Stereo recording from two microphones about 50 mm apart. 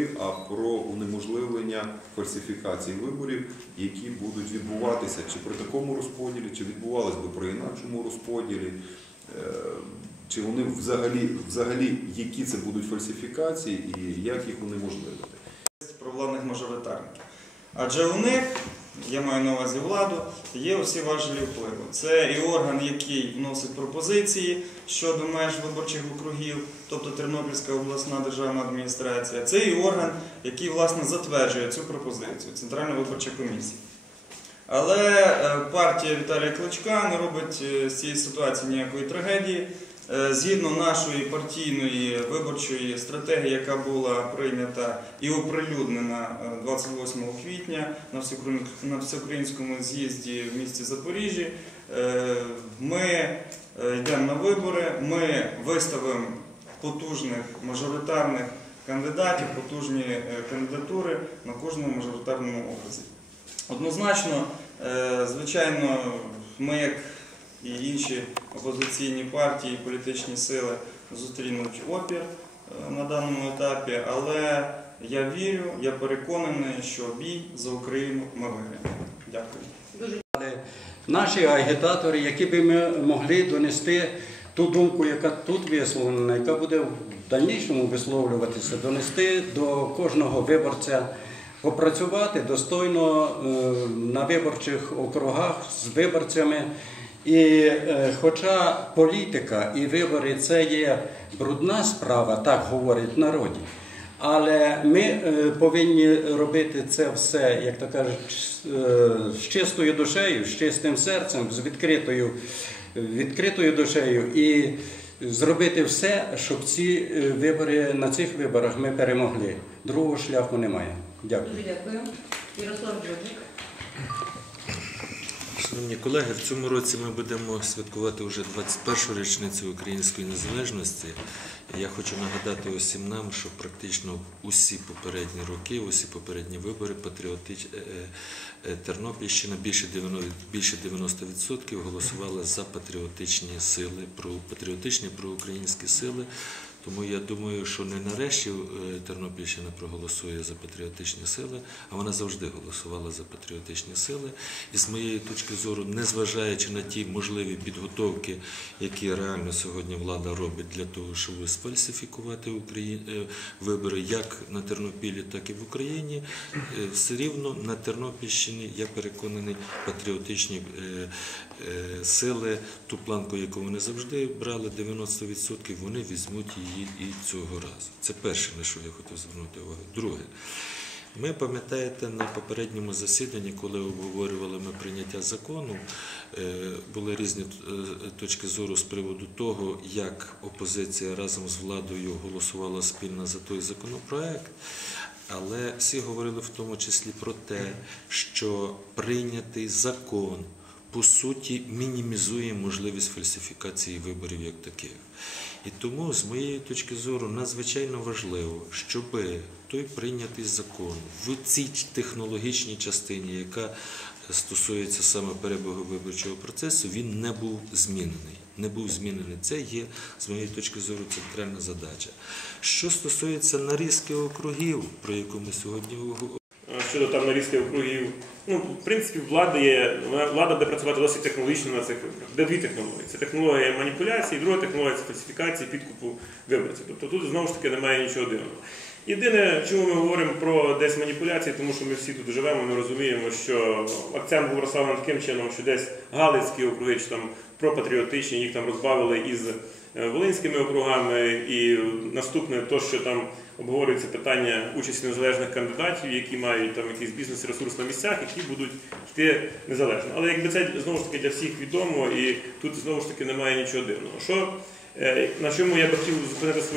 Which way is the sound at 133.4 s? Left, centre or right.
Centre.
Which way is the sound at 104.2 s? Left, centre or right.
Left.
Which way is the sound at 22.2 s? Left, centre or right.
Centre.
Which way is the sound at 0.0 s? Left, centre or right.
Centre.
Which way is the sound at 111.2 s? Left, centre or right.
Left.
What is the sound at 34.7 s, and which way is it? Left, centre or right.
A man's voice, centre.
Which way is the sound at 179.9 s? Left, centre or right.
Centre.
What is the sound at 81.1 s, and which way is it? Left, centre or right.
A man's voice, centre.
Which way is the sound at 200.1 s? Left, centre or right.
Centre.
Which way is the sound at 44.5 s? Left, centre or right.
Centre.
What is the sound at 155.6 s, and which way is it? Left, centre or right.
Speech, centre.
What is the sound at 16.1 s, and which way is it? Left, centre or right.
A man's voice, centre.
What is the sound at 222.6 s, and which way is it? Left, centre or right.
Speech, centre.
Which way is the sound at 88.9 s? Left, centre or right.
Centre.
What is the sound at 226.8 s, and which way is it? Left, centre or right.
Speech, centre.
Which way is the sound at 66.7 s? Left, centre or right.
Centre.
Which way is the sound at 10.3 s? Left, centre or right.
Centre.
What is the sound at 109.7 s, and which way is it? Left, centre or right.
Speech, centre.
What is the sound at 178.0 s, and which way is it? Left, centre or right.
Speech, centre.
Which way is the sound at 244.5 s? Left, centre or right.
Centre.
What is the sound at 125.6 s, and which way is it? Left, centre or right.
Speech, centre.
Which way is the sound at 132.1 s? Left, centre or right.
Centre.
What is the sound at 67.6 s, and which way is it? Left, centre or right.
Speech, centre.